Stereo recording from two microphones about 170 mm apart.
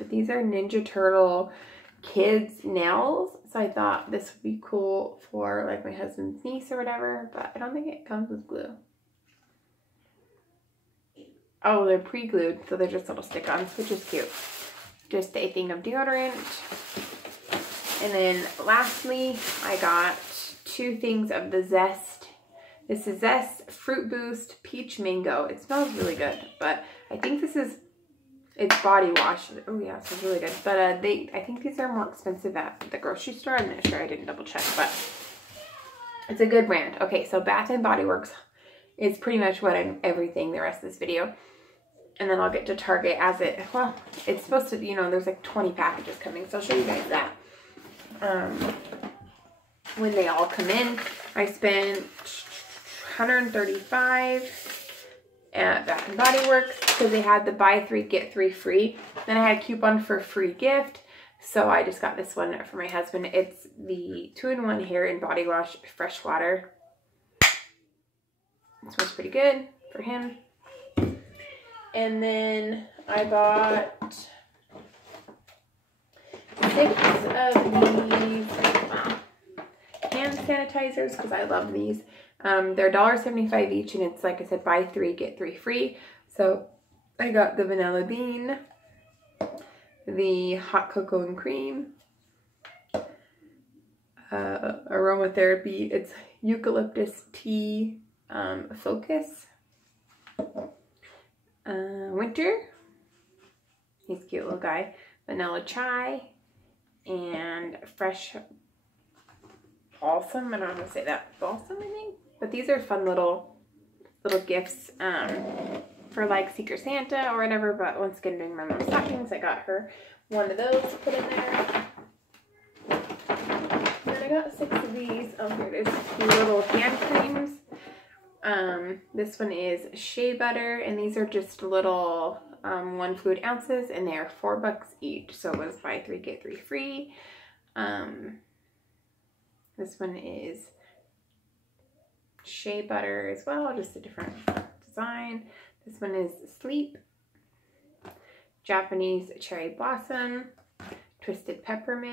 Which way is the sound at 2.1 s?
20° right (ahead or behind).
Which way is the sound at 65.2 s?
Centre (ahead or behind).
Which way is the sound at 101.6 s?
5° right (ahead or behind).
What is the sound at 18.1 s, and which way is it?
Speech, 15° right (ahead or behind).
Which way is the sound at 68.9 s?
Centre (ahead or behind).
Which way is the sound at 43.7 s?
10° right (ahead or behind).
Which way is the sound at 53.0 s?
5° right (ahead or behind).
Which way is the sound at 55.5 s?
Centre (ahead or behind).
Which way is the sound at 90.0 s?
5° right (ahead or behind).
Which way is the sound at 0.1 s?
Centre (ahead or behind).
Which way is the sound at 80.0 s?
Centre (ahead or behind).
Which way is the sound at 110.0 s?
Centre (ahead or behind).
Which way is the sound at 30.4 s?
Centre (ahead or behind).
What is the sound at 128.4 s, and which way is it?
A woman's voice, centre (ahead or behind).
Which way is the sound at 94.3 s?
5° right (ahead or behind).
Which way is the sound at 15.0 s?
10° right (ahead or behind).